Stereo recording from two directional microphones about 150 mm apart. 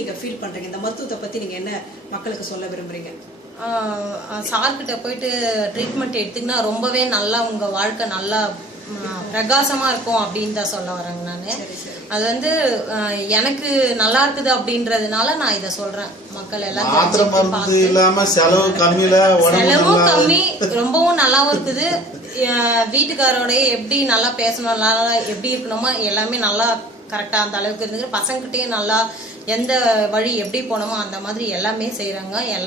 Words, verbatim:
நீங்க ஃபீல் பண்றீங்க? இந்த மருத்துவத்தை பத்தி நீங்க என்ன மக்களுக்கு சொல்ல விரும்புறீங்க? சார்கிட்ட போயிட்டு ட்ரீட்மெண்ட் எடுத்துக்கினா ரொம்பவே நல்லா உங்க வாழ்க்கை நல்லா பிரகாசமா இருக்கும் அப்படின்னு தான் சொல்ல வரேங்க நானு. அது வந்து எனக்கு நல்லா இருக்குது அப்படின்றதுனால நான் இத சொல்றேன். மக்கள் எல்லாம் செலவும் கம்மி, ரொம்பவும் நல்லாவும் இருக்குது. வீட்டுக்காரோட எப்படி நல்லா பேசணும், நல்லா எப்படி இருக்கணுமோ எல்லாமே நல்லா கரெக்டா அந்த அளவுக்கு இருந்துச்சு. பசங்கிட்டையும் நல்லா எந்த வழி எப்படி போனோமோ அந்த மாதிரி எல்லாமே செய்யறாங்க.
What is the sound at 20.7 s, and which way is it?
A woman's voice, 10° right (ahead or behind).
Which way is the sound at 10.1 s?
5° right (ahead or behind).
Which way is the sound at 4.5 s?
10° right (ahead or behind).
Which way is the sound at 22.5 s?
10° right (ahead or behind).